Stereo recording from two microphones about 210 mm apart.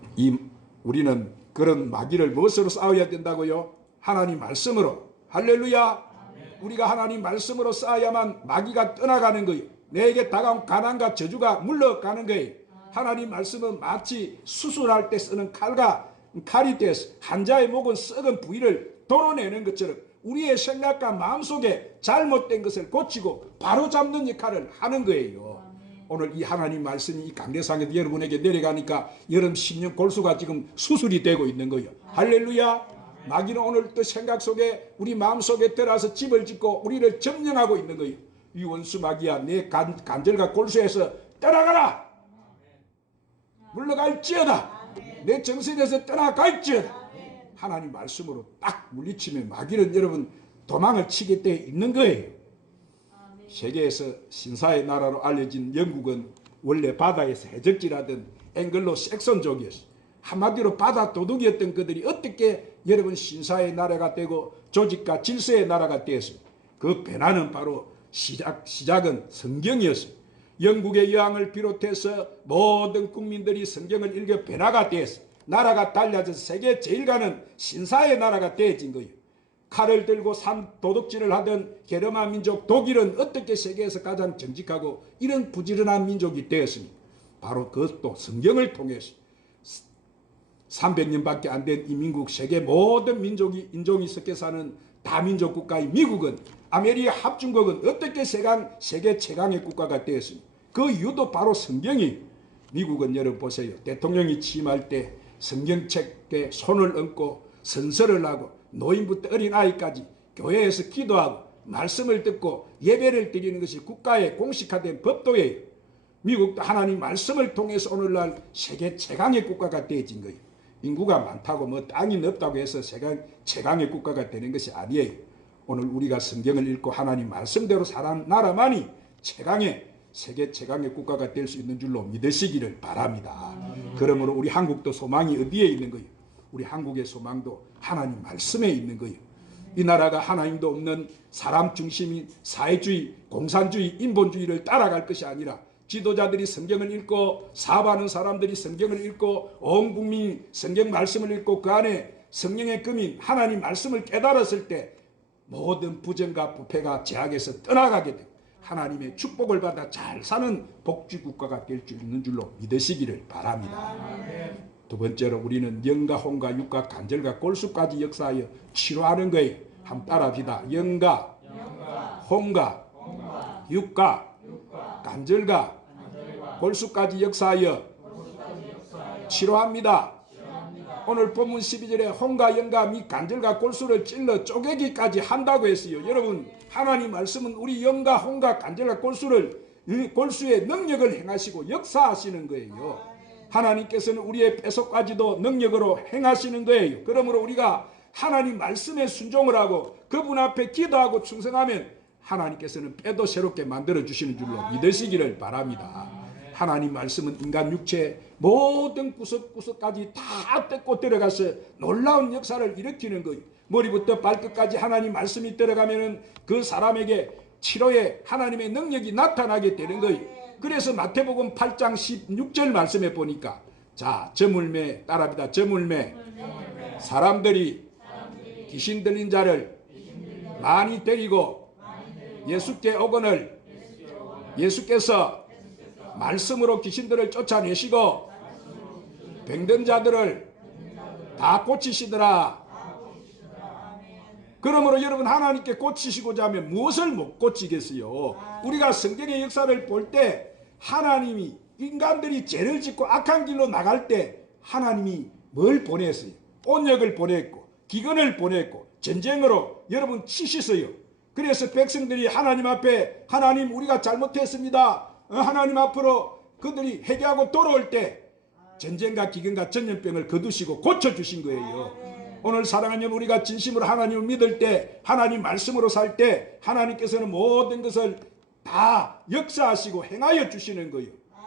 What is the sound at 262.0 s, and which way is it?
A man's voice, 50° left (ahead or behind).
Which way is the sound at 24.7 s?
50° left (ahead or behind).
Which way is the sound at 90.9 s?
45° left (ahead or behind).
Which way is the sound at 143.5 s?
50° left (ahead or behind).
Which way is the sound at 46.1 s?
50° left (ahead or behind).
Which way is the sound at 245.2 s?
45° left (ahead or behind).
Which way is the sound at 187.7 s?
45° left (ahead or behind).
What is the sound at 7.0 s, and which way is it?
A man's voice, 50° left (ahead or behind).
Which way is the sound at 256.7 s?
50° left (ahead or behind).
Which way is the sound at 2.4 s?
45° left (ahead or behind).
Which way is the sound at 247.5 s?
50° left (ahead or behind).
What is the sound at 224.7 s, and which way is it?
A man's voice, 45° left (ahead or behind).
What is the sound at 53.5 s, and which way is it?
Speech, 50° left (ahead or behind).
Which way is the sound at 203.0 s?
45° left (ahead or behind).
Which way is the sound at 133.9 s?
45° left (ahead or behind).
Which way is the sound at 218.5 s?
50° left (ahead or behind).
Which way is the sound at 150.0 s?
50° left (ahead or behind).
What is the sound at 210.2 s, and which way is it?
A man's voice, 50° left (ahead or behind).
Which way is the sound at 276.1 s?
45° left (ahead or behind).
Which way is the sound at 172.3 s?
50° left (ahead or behind).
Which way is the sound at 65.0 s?
50° left (ahead or behind).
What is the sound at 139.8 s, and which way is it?
Speech, 45° left (ahead or behind).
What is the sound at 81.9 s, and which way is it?
A man's voice, 45° left (ahead or behind).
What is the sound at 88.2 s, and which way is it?
A man's voice, 50° left (ahead or behind).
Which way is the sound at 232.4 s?
45° left (ahead or behind).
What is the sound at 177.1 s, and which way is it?
Speech, 45° left (ahead or behind).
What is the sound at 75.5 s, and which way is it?
A man's voice, 45° left (ahead or behind).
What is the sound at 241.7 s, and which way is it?
Speech, 45° left (ahead or behind).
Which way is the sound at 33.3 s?
45° left (ahead or behind).